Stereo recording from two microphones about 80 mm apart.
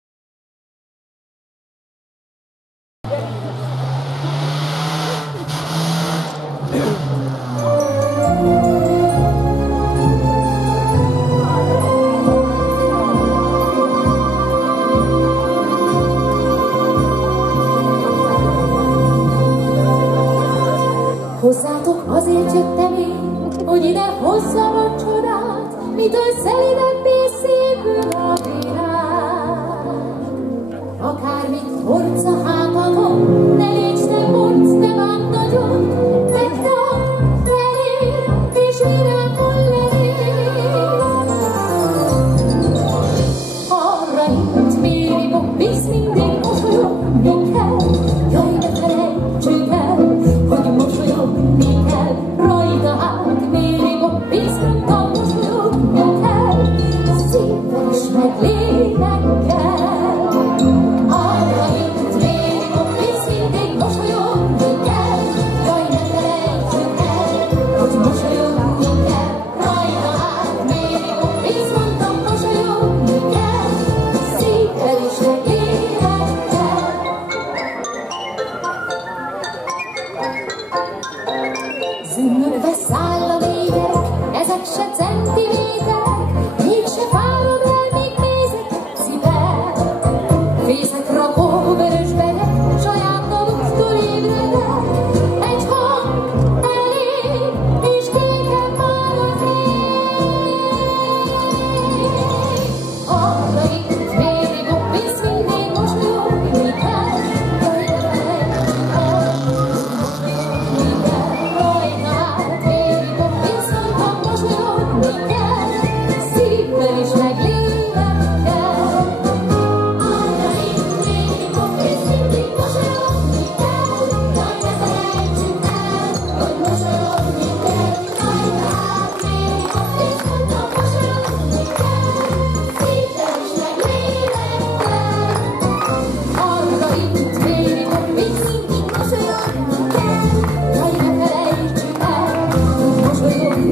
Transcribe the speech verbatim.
Hozzátok azért jöttem én, hogy ide hozzam a csodát, mitől szelidebbé szépül a világ. Akármit hordsz a hátadon, ne légy, ne hordsz, ne bánt nagyon, megtart, felér, és virágban levél. Arra indult Bébi Bob, visz mindig mosolyogni kell, jaj, ne felejtsük el, hogy mosolyogni kell, rajta hát Bébi Bob, visz mondta, mosolyogni kell, szépen is meg lélekkel. Arra indult Bébi Bob, visz mindig mosolyogni kell, jaj, ne felejtsük el, hogy mosolyogni kell, rajta hát Bébi Bob, visz mondta, mosolyogni kell, szépen is meg lélekkel. Zümmögve száll a négyek, ezek se centiméterek, mégse fárad el, még nézek cipel. Fészek rakó vörös begyek, saját maguktól ébredek, egy hang elég, és kéken már az ég. Arra itt Bébi Bob, visz mindig mosolyogni kell, jaj, ne felejtsük el, mosolyogni kell, rajta hát Bébi Bob, visz mondta, mosolyogni kell, szívvel is meg lélekkel. Arra itt Bébi Bob, visz mindig mosolyogni kell, jaj, ne felejtsük el, hogy mosolyogni kell, rajta hát Bébi Bob, visz mondta, mosolyogni kell, szívvel is meg lélekkel. Arra itt Bébi Bob, visz mindig mosolyogni kell, jaj, ne felejtsük el, hogy mosolyogni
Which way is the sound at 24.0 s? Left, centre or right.
Right.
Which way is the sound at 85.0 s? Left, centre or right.
Right.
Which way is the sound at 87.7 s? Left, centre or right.
Right.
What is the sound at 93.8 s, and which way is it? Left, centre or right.
Music, right.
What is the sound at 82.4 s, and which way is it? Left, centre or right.
Music, centre.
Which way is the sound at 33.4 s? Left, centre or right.
Right.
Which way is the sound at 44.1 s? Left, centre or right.
Right.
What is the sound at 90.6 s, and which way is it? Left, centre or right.
Music, right.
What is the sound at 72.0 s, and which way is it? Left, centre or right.
Music, right.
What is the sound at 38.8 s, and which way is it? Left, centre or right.
Music, right.